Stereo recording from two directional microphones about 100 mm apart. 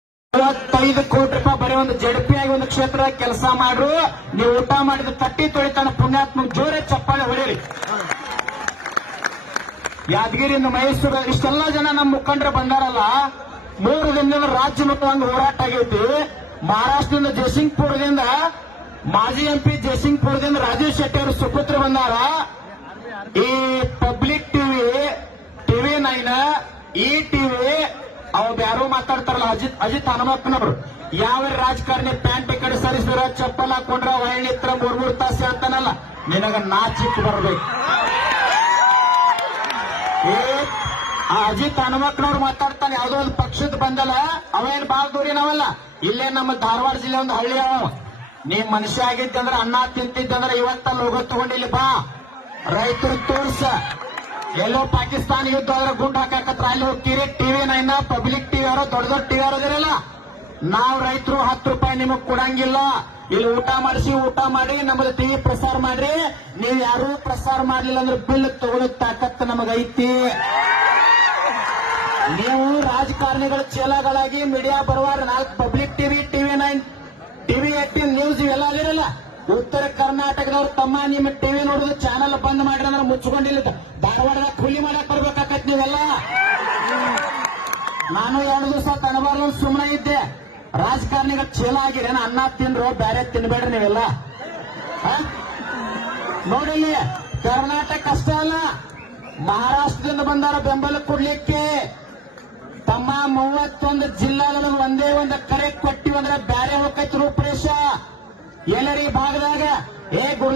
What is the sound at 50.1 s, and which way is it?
Speech, 40° right (ahead or behind).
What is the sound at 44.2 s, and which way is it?
A man's voice, 25° right (ahead or behind).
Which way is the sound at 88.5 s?
45° right (ahead or behind).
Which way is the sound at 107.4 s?
40° right (ahead or behind).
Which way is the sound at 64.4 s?
80° right.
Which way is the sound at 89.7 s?
40° right (ahead or behind).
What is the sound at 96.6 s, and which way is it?
A man's voice, 40° right (ahead or behind).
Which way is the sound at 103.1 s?
45° right (ahead or behind).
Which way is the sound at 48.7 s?
30° right (ahead or behind).